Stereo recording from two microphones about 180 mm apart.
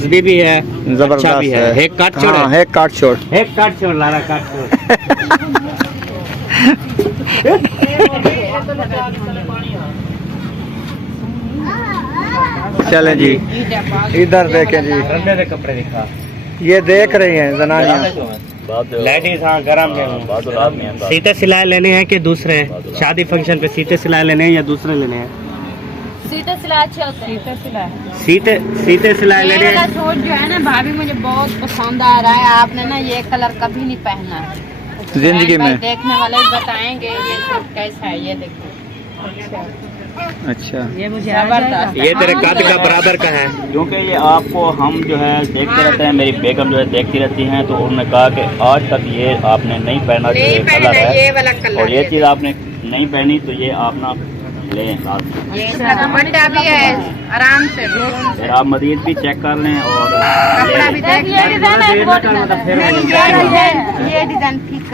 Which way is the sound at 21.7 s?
50° right (ahead or behind).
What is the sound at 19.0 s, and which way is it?
Speech, 55° right (ahead or behind).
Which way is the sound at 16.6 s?
10° right (ahead or behind).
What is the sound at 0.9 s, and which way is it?
Speech, 25° right (ahead or behind).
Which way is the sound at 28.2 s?
60° right (ahead or behind).